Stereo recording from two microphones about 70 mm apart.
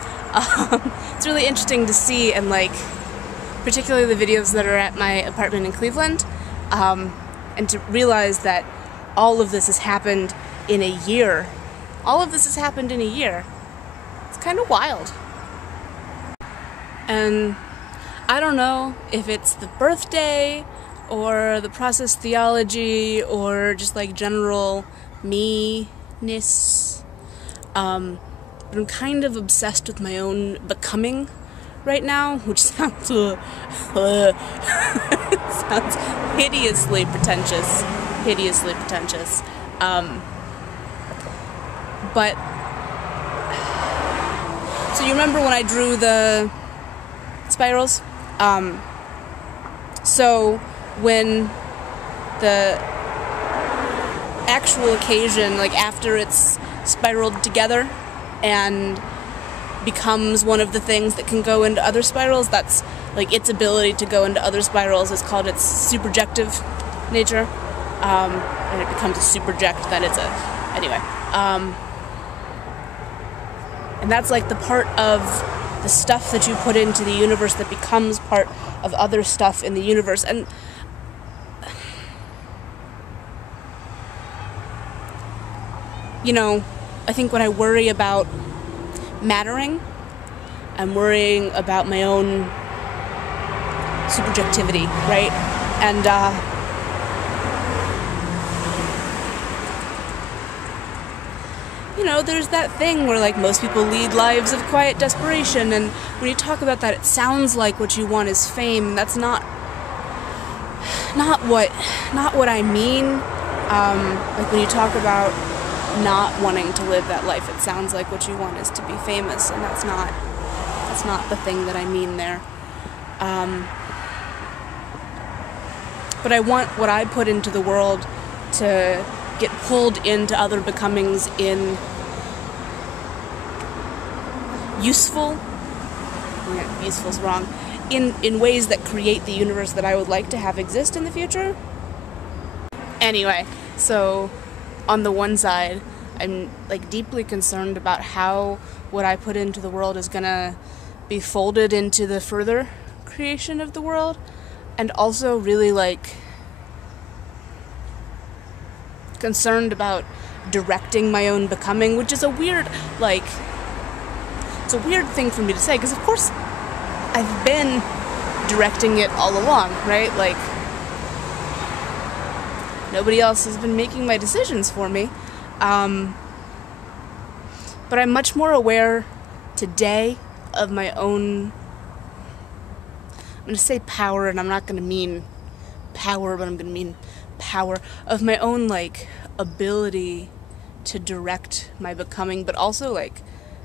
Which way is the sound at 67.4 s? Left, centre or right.
Centre.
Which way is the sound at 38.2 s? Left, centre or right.
Centre.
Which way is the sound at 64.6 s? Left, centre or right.
Centre.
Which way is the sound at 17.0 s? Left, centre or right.
Centre.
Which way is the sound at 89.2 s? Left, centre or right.
Centre.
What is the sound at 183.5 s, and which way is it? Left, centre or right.
A woman's voice, centre.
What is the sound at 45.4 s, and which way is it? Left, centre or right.
Speech, centre.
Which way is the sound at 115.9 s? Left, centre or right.
Centre.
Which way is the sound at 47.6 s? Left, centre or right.
Centre.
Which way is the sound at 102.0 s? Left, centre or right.
Centre.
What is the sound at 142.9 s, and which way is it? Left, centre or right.
Speech, centre.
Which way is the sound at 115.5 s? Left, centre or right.
Left.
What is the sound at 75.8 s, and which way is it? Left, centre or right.
Speech, centre.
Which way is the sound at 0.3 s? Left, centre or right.
Centre.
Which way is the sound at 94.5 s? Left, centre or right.
Centre.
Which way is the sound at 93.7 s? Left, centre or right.
Centre.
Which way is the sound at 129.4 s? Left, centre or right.
Centre.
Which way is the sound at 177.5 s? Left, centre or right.
Centre.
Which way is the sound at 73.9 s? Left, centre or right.
Centre.